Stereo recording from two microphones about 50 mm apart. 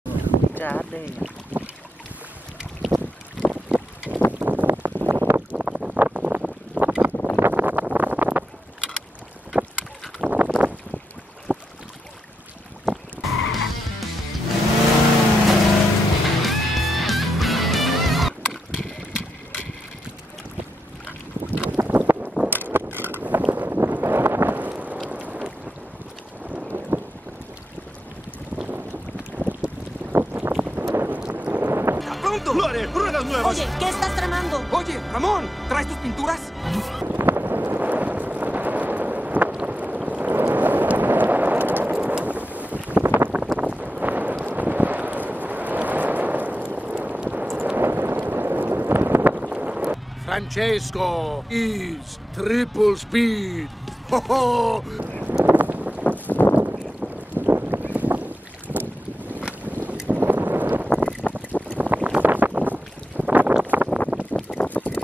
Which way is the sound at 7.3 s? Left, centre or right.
Right.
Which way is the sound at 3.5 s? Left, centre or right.
Right.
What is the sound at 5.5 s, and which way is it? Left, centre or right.
Boat, right.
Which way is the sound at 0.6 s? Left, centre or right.
Left.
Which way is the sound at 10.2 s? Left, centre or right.
Right.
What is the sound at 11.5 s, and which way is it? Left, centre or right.
Boat, right.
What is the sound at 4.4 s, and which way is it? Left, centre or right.
Boat, right.